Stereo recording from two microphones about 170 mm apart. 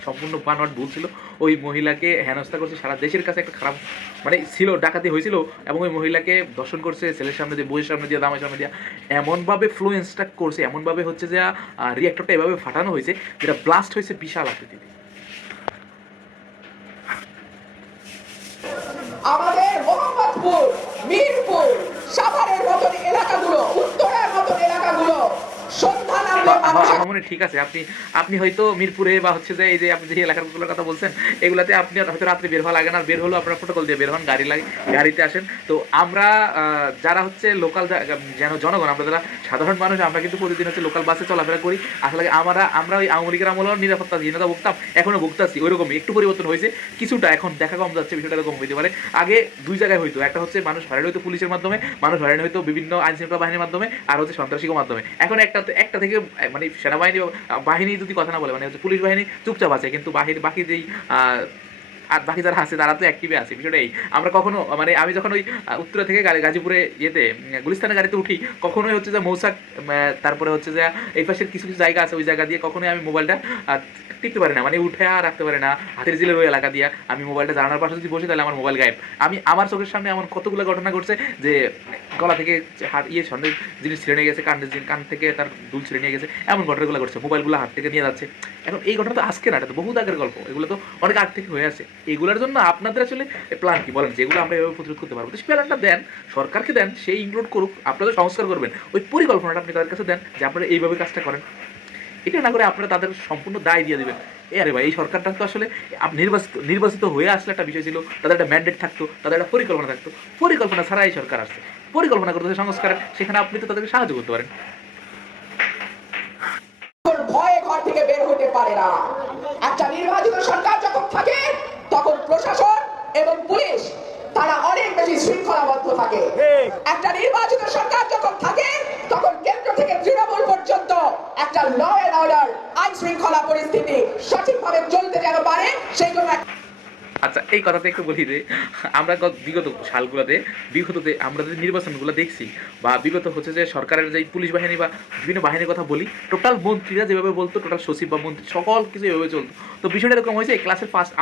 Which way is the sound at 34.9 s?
20° right (ahead or behind).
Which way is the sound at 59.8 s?
30° right (ahead or behind).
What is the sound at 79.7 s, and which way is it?
A man's voice, 30° right (ahead or behind).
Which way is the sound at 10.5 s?
30° right (ahead or behind).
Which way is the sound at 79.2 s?
20° right (ahead or behind).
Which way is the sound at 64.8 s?
30° right (ahead or behind).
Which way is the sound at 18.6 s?
Centre (ahead or behind).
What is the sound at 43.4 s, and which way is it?
A man's voice, 30° right (ahead or behind).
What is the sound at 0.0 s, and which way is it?
Speech, 30° right (ahead or behind).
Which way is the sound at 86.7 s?
30° right (ahead or behind).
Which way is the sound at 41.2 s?
20° right (ahead or behind).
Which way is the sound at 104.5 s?
30° right (ahead or behind).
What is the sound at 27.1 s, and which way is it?
A man's voice, 30° right (ahead or behind).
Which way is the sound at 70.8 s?
35° right (ahead or behind).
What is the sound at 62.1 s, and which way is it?
A man's voice, 20° right (ahead or behind).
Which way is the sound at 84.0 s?
30° right (ahead or behind).